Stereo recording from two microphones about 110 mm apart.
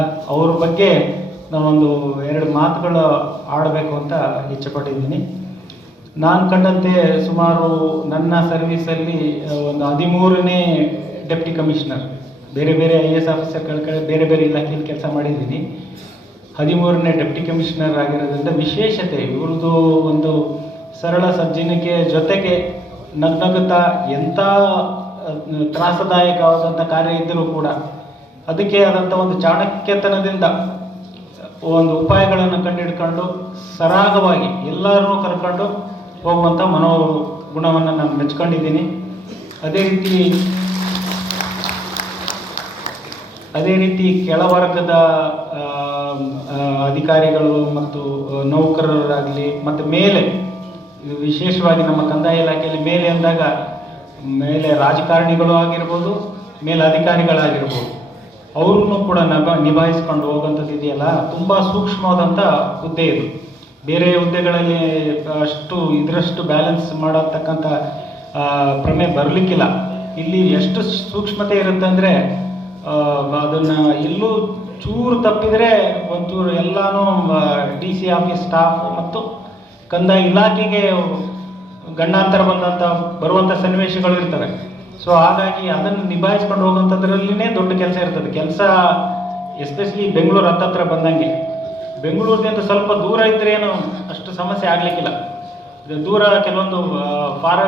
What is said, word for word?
ಅವ್ರ ಬಗ್ಗೆ ನಾವೊಂದು ಎರಡು ಮಾತುಗಳು ಆಡಬೇಕು ಅಂತ ಇಚ್ಛೆಪಟ್ಟಿದ್ದೀನಿ. ನಾನು ಕಂಡಂತೆ ಸುಮಾರು ನನ್ನ ಸರ್ವೀಸಲ್ಲಿ ಒಂದು ಹದಿಮೂರನೇ ಡೆಪ್ಟಿ ಕಮಿಷನರ್, ಬೇರೆ ಬೇರೆ ಐ ಎ ಎಸ್ ಆಫೀಸರ್ಗಳ ಕಡೆ ಬೇರೆ ಬೇರೆ ಇಲಾಖೆಯಲ್ಲಿ ಕೆಲಸ ಮಾಡಿದ್ದೀನಿ. ಹದಿಮೂರನೇ ಡೆಪ್ಟಿ ಕಮಿಷನರ್ ಆಗಿರೋದ್ರಿಂದ ವಿಶೇಷತೆ ಇವ್ರದ್ದು ಒಂದು ಸರಳ ಸಜ್ಜನಿಕೆ ಜೊತೆಗೆ ನಗ್ನಗುತ್ತಾ ಎಂಥ ತ್ರಾಸದಾಯಕವಾದಂಥ ಕಾರ್ಯ ಇದ್ದರೂ ಕೂಡ ಅದಕ್ಕೆ ಆದಂಥ ಒಂದು ಚಾಣಕ್ಯತನದಿಂದ ಒಂದು ಉಪಾಯಗಳನ್ನು ಕಂಡುಹಿಡ್ಕೊಂಡು ಸರಾಗವಾಗಿ ಎಲ್ಲರನ್ನೂ ಕರ್ಕೊಂಡು ಹೋಗುವಂಥ ಮನೋಗುಣವನ್ನು ನಾನು ಮೆಚ್ಕೊಂಡಿದ್ದೀನಿ. ಅದೇ ರೀತಿ ಅದೇ ರೀತಿ ಕೆಳವರ್ಗದ ಅಧಿಕಾರಿಗಳು ಮತ್ತು ನೌಕರರಾಗಲಿ ಮತ್ತು ಮೇಲೆ ವಿಶೇಷವಾಗಿ ನಮ್ಮ ಕಂದಾಯ ಇಲಾಖೆಯಲ್ಲಿ ಮೇಲೆ ಅಂದಾಗ ಮೇಲೆ ರಾಜಕಾರಣಿಗಳು ಆಗಿರ್ಬೋದು, ಮೇಲೆ ಅಧಿಕಾರಿಗಳಾಗಿರ್ಬೋದು, ಅವ್ರನ್ನೂ ಕೂಡ ನಭ ನಿಭಾಯಿಸ್ಕೊಂಡು ಹೋಗುವಂಥದ್ದು ಇದೆಯಲ್ಲ, ತುಂಬ ಸೂಕ್ಷ್ಮವಾದಂಥ ಹುದ್ದೆ ಇದು. ಬೇರೆ ಹುದ್ದೆಗಳಲ್ಲಿ ಅಷ್ಟು ಇದರಷ್ಟು ಬ್ಯಾಲೆನ್ಸ್ ಮಾಡತಕ್ಕಂಥ ಪ್ರಮೆ ಬರಲಿಕ್ಕಿಲ್ಲ. ಇಲ್ಲಿ ಎಷ್ಟು ಸೂಕ್ಷ್ಮತೆ ಇರುತ್ತೆ ಅಂದರೆ ಅದನ್ನು ಎಲ್ಲೂ ಚೂರು ತಪ್ಪಿದರೆ ಒಂಚೂರು ಎಲ್ಲನೂ ಡಿ ಸಿ ಆಫೀಸ್ ಸ್ಟಾಫ್ ಮತ್ತು ಕಂದಾಯ ಇಲಾಖೆಗೆ ಗಂಡಾಂತರ ಬಂದಂಥ ಬರುವಂಥ ಸನ್ನಿವೇಶಗಳು ಇರ್ತವೆ. ಸೊ ಹಾಗಾಗಿ ಅದನ್ನು ನಿಭಾಯಿಸ್ಕೊಂಡು ಹೋಗುವಂಥದ್ರಲ್ಲಿನೇ ದೊಡ್ಡ ಕೆಲಸ ಇರ್ತದೆ. ಕೆಲಸ ಎಸ್ಪೆಷಲಿ ಬೆಂಗಳೂರು ಹತ್ತತ್ರ ಬಂದಂಗೆ, ಬೆಂಗಳೂರಿನಿಂದ ಸ್ವಲ್ಪ ದೂರ ಇದ್ದರೆ ಏನು ಅಷ್ಟು ಸಮಸ್ಯೆ ಆಗಲಿಕ್ಕಿಲ್ಲ. ದೂರ ಕೆಲವೊಂದು ಫಾರ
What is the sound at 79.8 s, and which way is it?
A man's voice, 20° left (ahead or behind).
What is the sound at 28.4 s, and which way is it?
A man's voice, 10° left (ahead or behind).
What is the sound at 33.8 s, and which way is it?
A man's voice, 20° left (ahead or behind).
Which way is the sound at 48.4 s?
25° left (ahead or behind).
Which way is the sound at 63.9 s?
20° left (ahead or behind).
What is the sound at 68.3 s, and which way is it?
A man's voice, 15° left (ahead or behind).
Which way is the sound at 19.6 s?
15° left (ahead or behind).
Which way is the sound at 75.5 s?
20° left (ahead or behind).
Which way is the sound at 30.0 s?
25° left (ahead or behind).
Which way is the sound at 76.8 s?
20° left (ahead or behind).